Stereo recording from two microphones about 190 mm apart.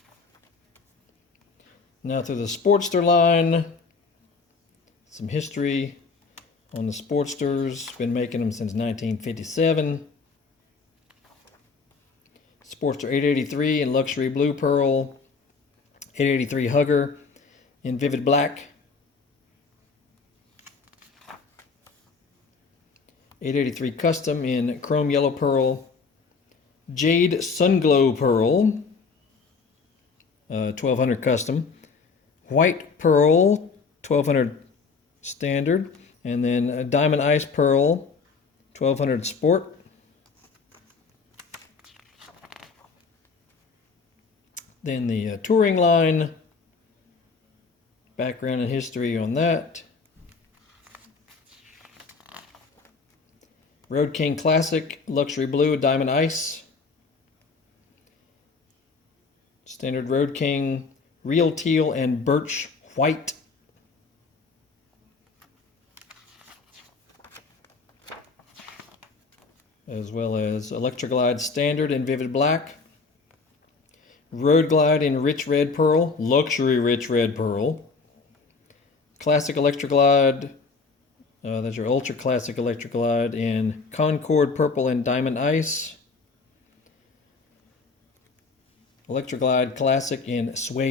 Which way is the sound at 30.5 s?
40° left (ahead or behind).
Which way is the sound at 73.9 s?
40° left (ahead or behind).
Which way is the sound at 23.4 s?
40° left (ahead or behind).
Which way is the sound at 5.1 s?
40° left (ahead or behind).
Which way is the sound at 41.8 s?
Centre (ahead or behind).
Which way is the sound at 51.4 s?
5° right (ahead or behind).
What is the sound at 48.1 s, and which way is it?
Speech, 40° left (ahead or behind).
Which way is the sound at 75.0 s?
40° left (ahead or behind).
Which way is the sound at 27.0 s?
40° left (ahead or behind).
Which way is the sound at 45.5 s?
40° left (ahead or behind).